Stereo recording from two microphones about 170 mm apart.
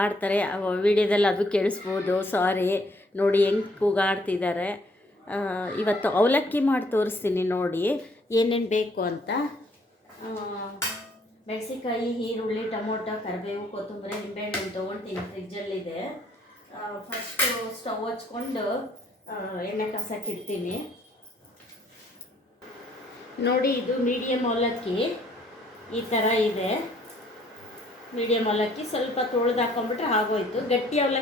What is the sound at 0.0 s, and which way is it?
A woman's voice, 10° left (ahead or behind).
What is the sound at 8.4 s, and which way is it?
Speech, 30° left (ahead or behind).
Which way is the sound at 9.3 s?
90° left.